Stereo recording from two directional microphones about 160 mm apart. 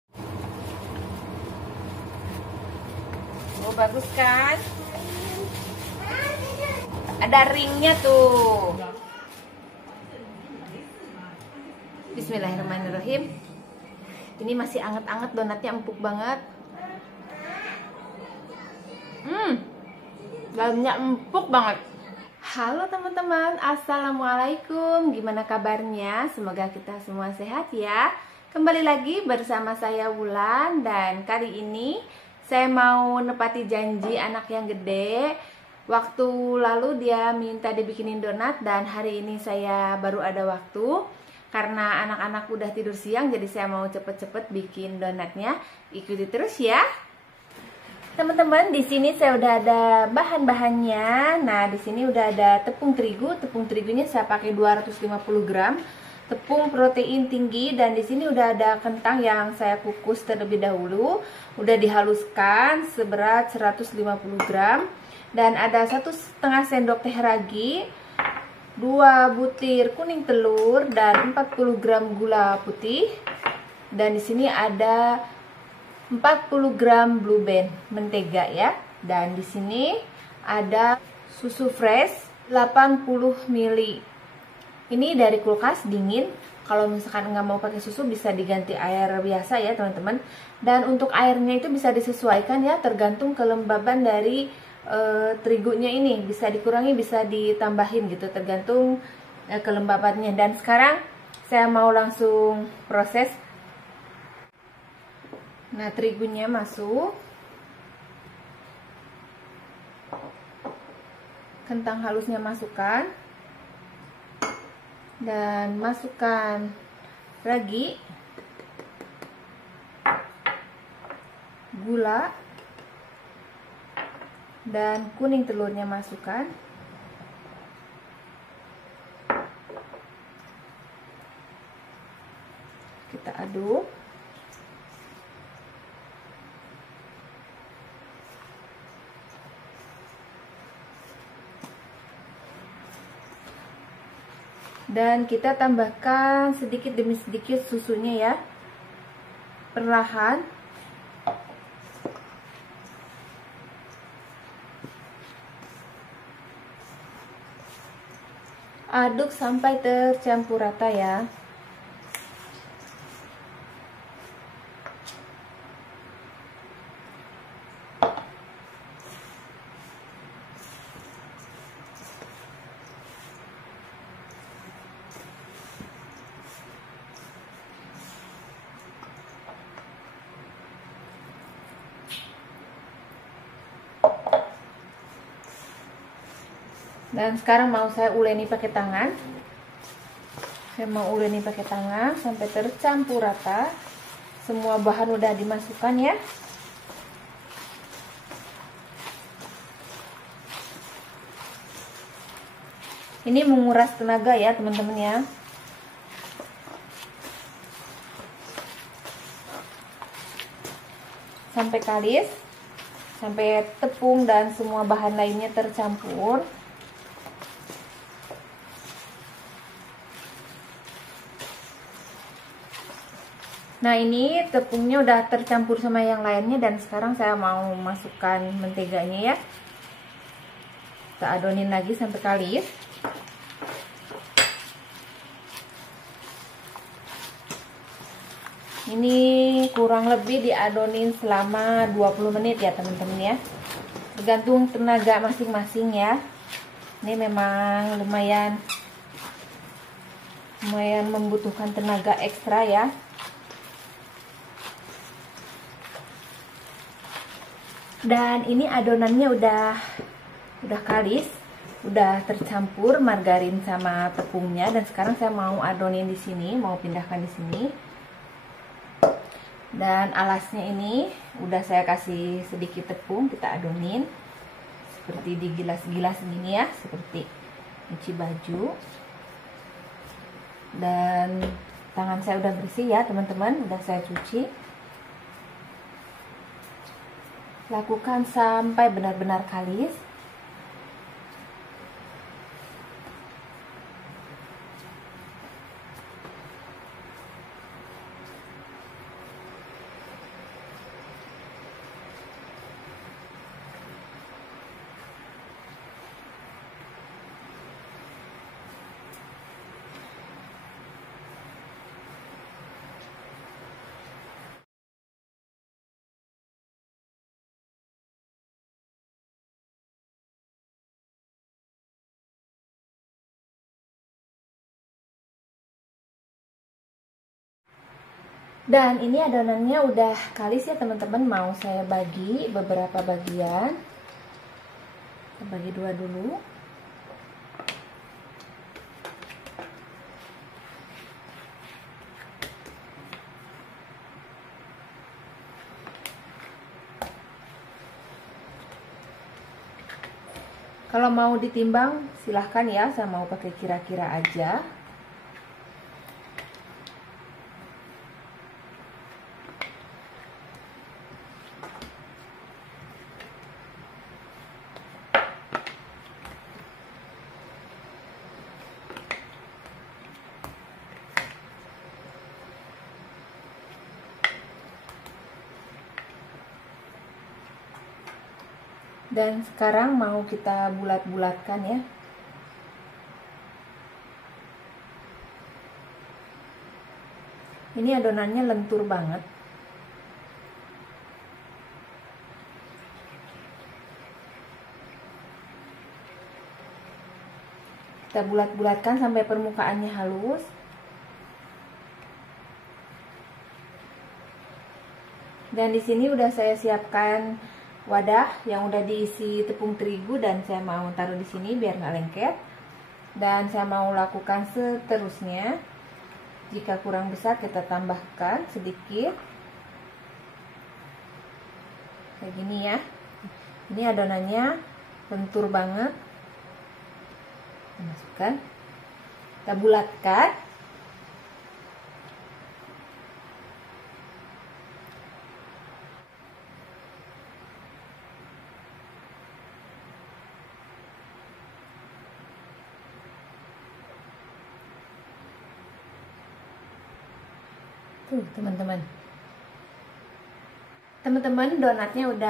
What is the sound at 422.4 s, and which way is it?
A woman's voice, 20° left (ahead or behind).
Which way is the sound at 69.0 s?
Centre (ahead or behind).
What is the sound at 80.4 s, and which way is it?
A woman's voice, centre (ahead or behind).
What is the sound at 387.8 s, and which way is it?
A woman's voice, 15° left (ahead or behind).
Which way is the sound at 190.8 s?
10° left (ahead or behind).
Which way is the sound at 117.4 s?
10° left (ahead or behind).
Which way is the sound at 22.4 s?
Centre (ahead or behind).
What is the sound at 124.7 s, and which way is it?
A woman's voice, 10° left (ahead or behind).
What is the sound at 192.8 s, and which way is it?
A woman's voice, 5° left (ahead or behind).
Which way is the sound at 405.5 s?
15° left (ahead or behind).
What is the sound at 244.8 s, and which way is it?
Speech, centre (ahead or behind).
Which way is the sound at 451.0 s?
10° left (ahead or behind).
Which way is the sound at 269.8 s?
15° left (ahead or behind).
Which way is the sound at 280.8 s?
5° right (ahead or behind).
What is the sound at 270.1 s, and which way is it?
A woman's voice, centre (ahead or behind).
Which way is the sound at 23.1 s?
Centre (ahead or behind).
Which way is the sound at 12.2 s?
Centre (ahead or behind).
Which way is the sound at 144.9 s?
Centre (ahead or behind).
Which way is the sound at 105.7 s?
Centre (ahead or behind).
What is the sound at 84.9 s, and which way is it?
A woman's voice, centre (ahead or behind).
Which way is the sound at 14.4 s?
Centre (ahead or behind).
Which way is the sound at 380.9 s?
20° left (ahead or behind).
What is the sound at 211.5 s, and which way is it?
A woman's voice, centre (ahead or behind).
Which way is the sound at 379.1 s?
20° left (ahead or behind).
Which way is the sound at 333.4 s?
25° left (ahead or behind).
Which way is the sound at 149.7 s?
10° left (ahead or behind).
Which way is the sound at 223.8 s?
5° left (ahead or behind).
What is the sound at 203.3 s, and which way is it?
A woman's voice, centre (ahead or behind).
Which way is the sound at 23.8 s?
Centre (ahead or behind).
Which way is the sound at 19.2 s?
5° right (ahead or behind).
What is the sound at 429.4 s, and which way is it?
A woman's voice, 15° left (ahead or behind).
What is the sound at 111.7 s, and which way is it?
A woman's voice, 5° left (ahead or behind).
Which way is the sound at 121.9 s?
15° left (ahead or behind).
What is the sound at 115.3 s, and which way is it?
A woman's voice, centre (ahead or behind).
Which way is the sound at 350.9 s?
20° left (ahead or behind).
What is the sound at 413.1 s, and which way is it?
Speech, 20° left (ahead or behind).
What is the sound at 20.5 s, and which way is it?
A woman's voice, 10° right (ahead or behind).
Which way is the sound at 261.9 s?
10° left (ahead or behind).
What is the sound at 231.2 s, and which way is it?
A woman's voice, 10° left (ahead or behind).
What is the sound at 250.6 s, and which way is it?
Speech, centre (ahead or behind).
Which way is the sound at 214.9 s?
Centre (ahead or behind).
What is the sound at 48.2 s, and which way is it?
A woman's voice, 10° left (ahead or behind).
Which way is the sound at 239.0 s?
Centre (ahead or behind).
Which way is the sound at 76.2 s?
5° right (ahead or behind).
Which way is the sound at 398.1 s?
20° left (ahead or behind).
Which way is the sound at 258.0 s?
10° left (ahead or behind).